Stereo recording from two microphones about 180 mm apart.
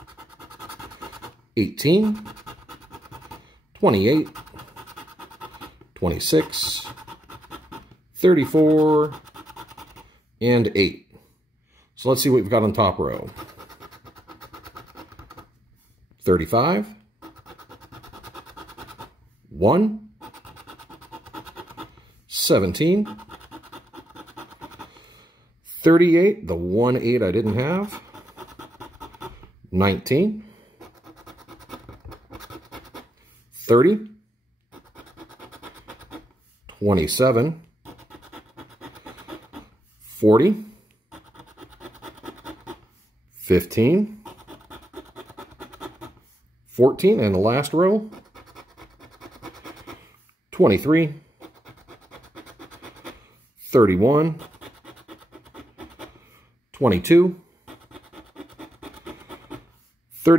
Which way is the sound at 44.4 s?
10° right (ahead or behind).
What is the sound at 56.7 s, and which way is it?
Speech, 10° right (ahead or behind).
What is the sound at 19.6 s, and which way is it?
Speech, 25° right (ahead or behind).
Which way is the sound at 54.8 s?
5° right (ahead or behind).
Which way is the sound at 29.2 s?
20° right (ahead or behind).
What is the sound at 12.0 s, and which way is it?
Speech, 20° right (ahead or behind).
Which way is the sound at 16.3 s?
30° right (ahead or behind).